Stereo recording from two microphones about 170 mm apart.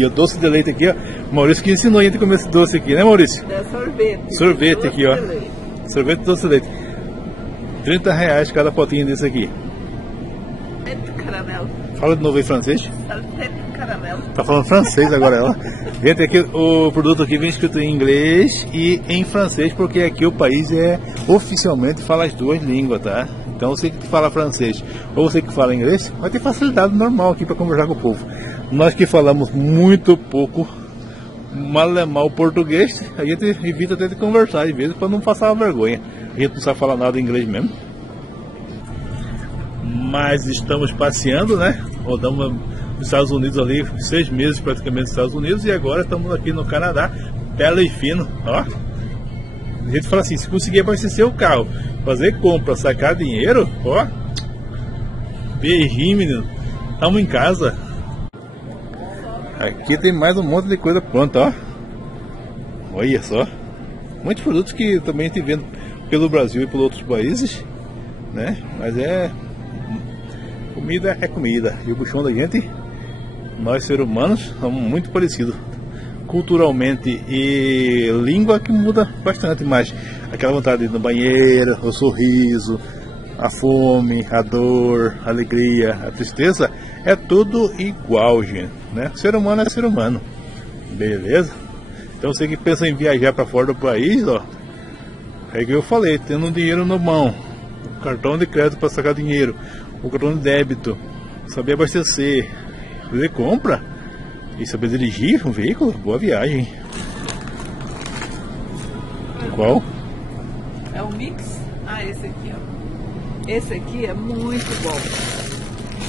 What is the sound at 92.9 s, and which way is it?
Speech, centre (ahead or behind).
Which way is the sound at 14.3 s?
15° right (ahead or behind).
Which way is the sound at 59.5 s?
25° right (ahead or behind).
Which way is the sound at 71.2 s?
20° left (ahead or behind).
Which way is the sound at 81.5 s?
25° right (ahead or behind).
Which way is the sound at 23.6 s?
10° right (ahead or behind).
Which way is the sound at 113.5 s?
5° right (ahead or behind).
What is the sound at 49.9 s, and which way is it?
Speech, centre (ahead or behind).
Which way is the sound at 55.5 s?
Centre (ahead or behind).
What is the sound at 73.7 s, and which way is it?
Speech, 10° left (ahead or behind).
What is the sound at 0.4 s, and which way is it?
A man's voice, 10° right (ahead or behind).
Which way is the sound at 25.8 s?
25° right (ahead or behind).